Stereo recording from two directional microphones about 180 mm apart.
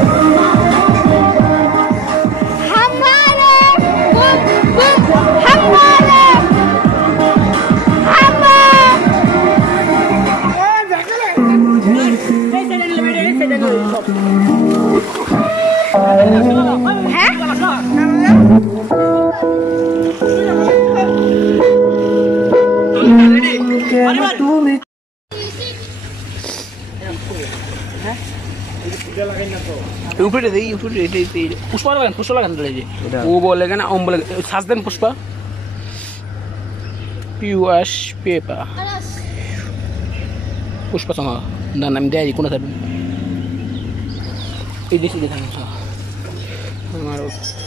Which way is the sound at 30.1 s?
Centre (ahead or behind).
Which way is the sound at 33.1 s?
10° left (ahead or behind).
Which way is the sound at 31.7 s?
30° right (ahead or behind).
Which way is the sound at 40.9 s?
5° left (ahead or behind).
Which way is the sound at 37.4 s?
5° left (ahead or behind).